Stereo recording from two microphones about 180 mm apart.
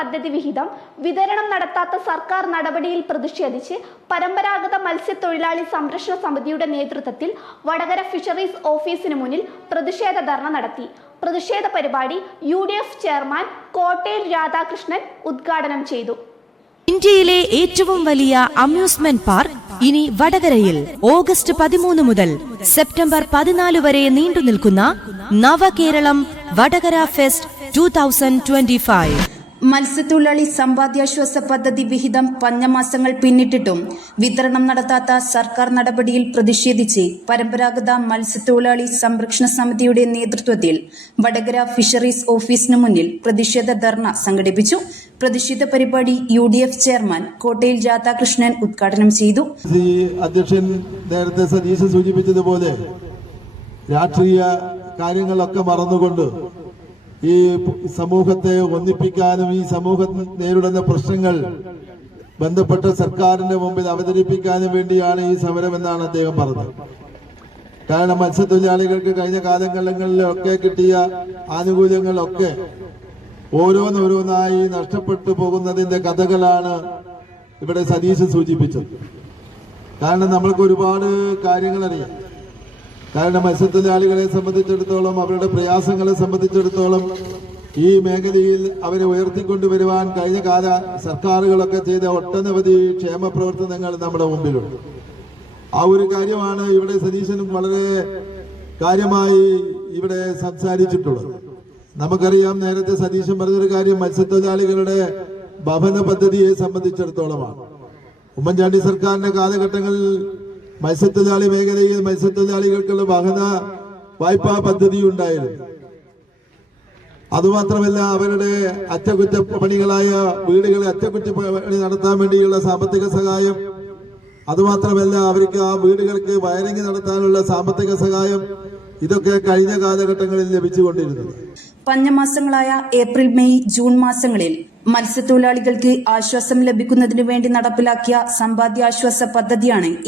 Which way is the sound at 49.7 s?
35° right (ahead or behind).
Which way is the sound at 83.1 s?
30° right (ahead or behind).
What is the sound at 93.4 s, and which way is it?
A man's voice, 30° right (ahead or behind).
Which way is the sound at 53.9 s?
30° right (ahead or behind).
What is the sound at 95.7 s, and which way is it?
A man's voice, 30° right (ahead or behind).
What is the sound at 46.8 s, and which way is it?
A woman's voice, 70° right (ahead or behind).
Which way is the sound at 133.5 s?
70° right (ahead or behind).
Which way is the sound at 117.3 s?
25° right (ahead or behind).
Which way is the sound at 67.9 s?
35° right (ahead or behind).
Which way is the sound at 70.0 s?
30° right (ahead or behind).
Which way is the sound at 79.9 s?
30° right (ahead or behind).